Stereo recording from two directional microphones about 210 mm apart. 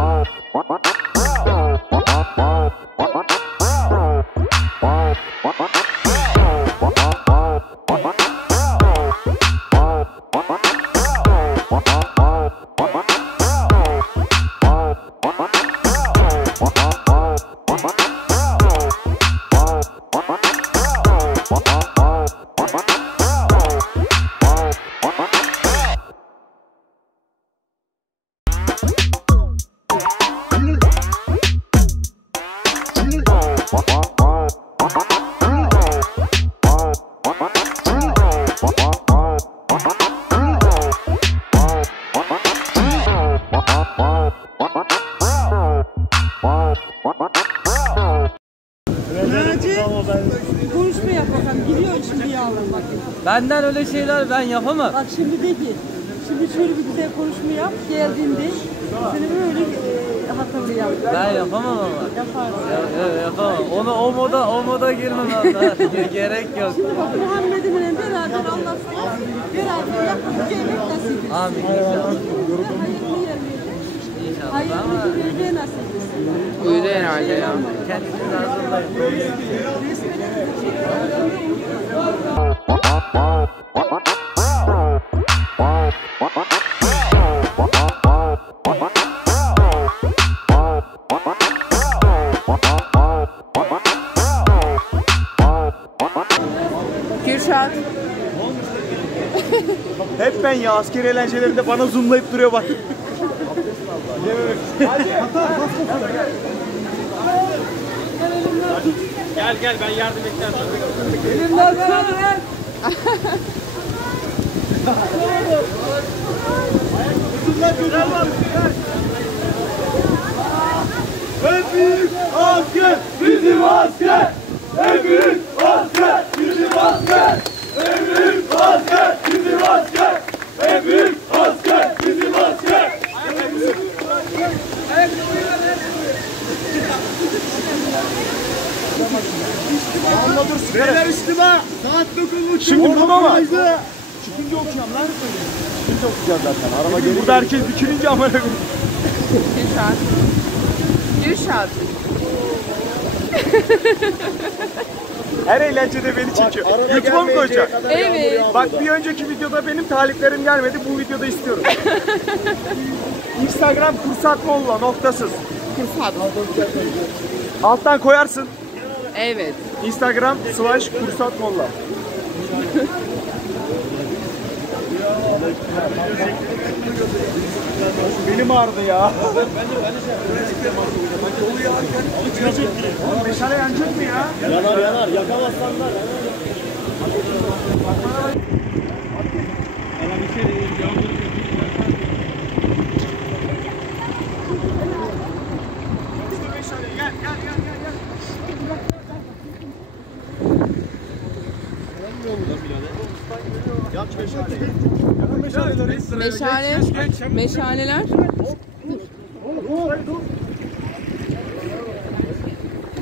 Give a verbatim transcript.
Konuşma yap bakalım, gidiyor şimdi yağlar bak. Benden öyle şeyler ben yapamam. Bak şimdi de ki, şimdi şöyle bir güzel konuşma yap, geldiğinde seni böyle e, hatırlayalım. Ben yapamam ama. Yaparsın. Ya, ya, yapamam. Onu o moda, o moda girmem ben. Gerek yok. Şimdi bak Muhammed'in beraber Allah beraber yakın gelmek nasip etsin. Amin. İnşallah. Hayırlı bir yürüye nasip etsin. Uyudu herhalde ya. Kendisini hazırlayın. Kürşat. Hep ben ya asker eğlencelerinde bana zoomlayıp duruyor bak. Gel gel ben yardım edeceğim. Elimden sana ver. En büyük asker bizim asker. En büyük asker bizim asker. En büyük asker bizim asker. En büyük asker bizim asker. En büyük asker. Beyler üstüme saat dokuz. Şimdi burada mı? Çıkınca okuyacağım lan. Çıkınca okuyacağız zaten. Araba gelince. Burada herkes dikilince amına koyayım. Gülşat. Gülşat. Her eğlencede beni çekiyor. YouTube'a mı koyacak? Evet. Bak bir önceki videoda benim taliplerim gelmedi. Bu videoda istiyorum. Instagram Kursat Molla noktasız. Kursat. Alttan koyarsın. Evet. Instagram slash Kursat Molla. Benim ağrıdı ya. Ben de ben de şey oluyor varken içine çektiriyor. Oğlum meşale yanacak mı ya? Yanar yanar. Yakamazsan da yanar. Ana bir şey değil. Gel gel gel gel gel. Yak meşale. Meşale. Meşaleler.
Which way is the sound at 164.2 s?
5° left (ahead or behind).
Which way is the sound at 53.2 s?
5° left (ahead or behind).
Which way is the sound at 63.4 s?
5° left (ahead or behind).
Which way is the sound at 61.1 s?
5° left (ahead or behind).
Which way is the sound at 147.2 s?
5° right (ahead or behind).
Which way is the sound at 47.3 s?
Centre (ahead or behind).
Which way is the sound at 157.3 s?
Centre (ahead or behind).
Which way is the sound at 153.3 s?
Centre (ahead or behind).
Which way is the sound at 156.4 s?
50° left (ahead or behind).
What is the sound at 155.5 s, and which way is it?
Speech, centre (ahead or behind).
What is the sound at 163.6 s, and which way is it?
Speech, 25° left (ahead or behind).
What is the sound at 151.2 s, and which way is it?
Speech, 10° right (ahead or behind).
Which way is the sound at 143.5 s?
45° left (ahead or behind).